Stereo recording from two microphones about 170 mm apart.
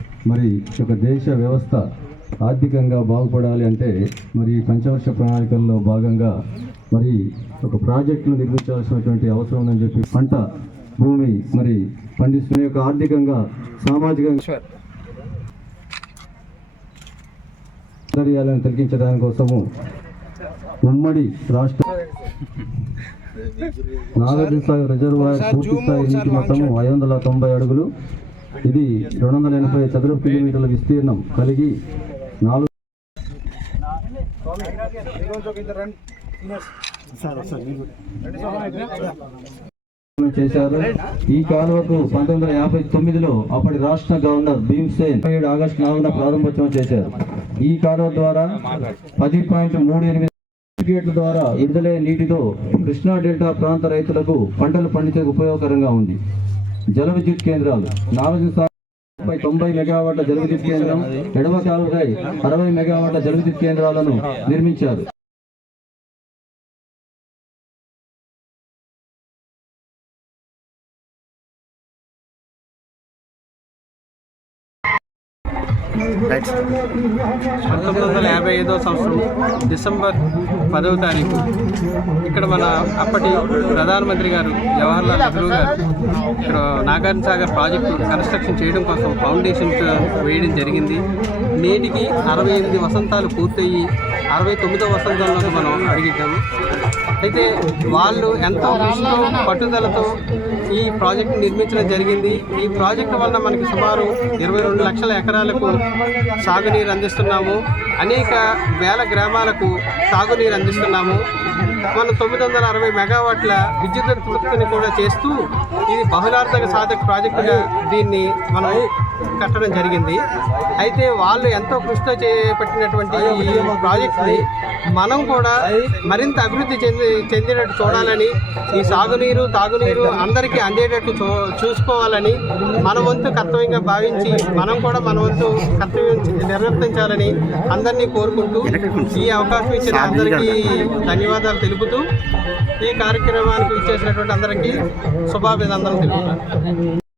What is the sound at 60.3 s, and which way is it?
A man's voice, 90° left.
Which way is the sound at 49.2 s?
70° left (ahead or behind).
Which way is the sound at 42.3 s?
60° left (ahead or behind).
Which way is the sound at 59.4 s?
50° left (ahead or behind).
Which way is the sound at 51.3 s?
70° left (ahead or behind).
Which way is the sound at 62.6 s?
50° left (ahead or behind).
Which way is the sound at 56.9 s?
60° left (ahead or behind).